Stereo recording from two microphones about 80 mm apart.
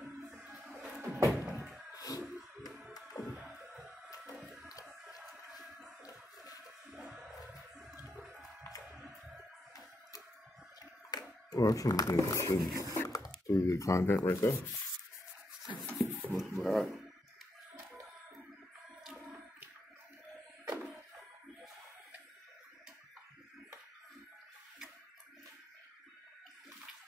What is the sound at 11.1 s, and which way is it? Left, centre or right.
Speech, left.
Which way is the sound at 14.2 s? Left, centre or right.
Left.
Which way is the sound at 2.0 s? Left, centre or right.
Left.